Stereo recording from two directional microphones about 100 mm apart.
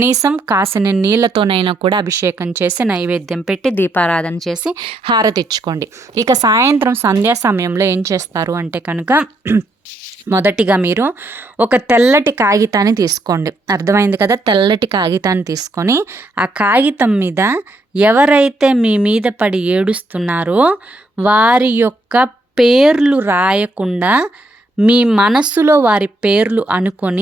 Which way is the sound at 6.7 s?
20° right (ahead or behind).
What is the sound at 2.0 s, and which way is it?
A woman's voice, 25° right (ahead or behind).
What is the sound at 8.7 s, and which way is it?
A woman's voice, 15° right (ahead or behind).